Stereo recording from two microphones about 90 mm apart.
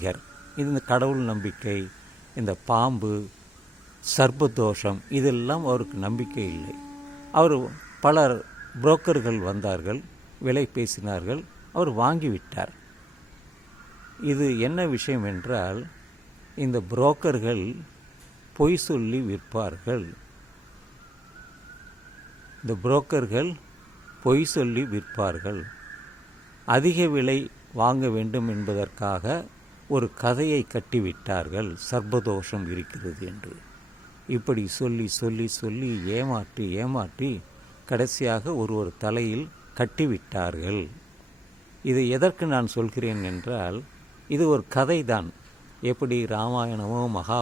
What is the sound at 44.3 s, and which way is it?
Speech, 15° right (ahead or behind).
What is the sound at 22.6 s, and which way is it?
Speech, 25° right (ahead or behind).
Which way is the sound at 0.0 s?
25° right (ahead or behind).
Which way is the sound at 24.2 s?
25° right (ahead or behind).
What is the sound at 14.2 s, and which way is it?
Speech, 25° right (ahead or behind).